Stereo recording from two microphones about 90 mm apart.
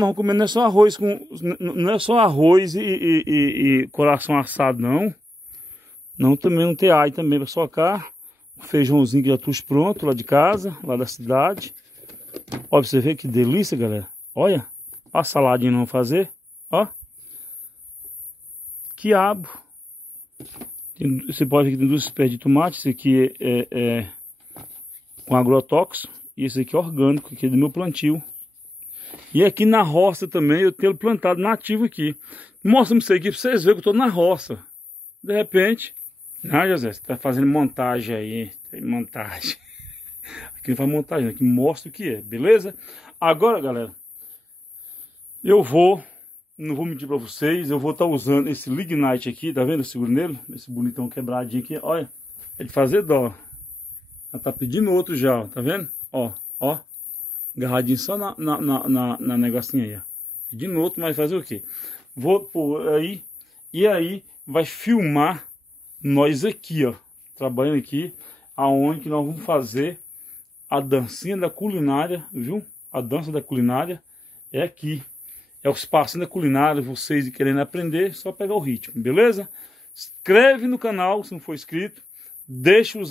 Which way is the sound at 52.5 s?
15° left (ahead or behind).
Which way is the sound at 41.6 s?
10° right (ahead or behind).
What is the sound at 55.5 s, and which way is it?
A man's voice, 15° right (ahead or behind).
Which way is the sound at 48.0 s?
25° left (ahead or behind).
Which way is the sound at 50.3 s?
Centre (ahead or behind).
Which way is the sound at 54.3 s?
55° left (ahead or behind).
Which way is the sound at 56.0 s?
35° right (ahead or behind).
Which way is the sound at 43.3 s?
25° right (ahead or behind).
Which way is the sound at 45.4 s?
20° right (ahead or behind).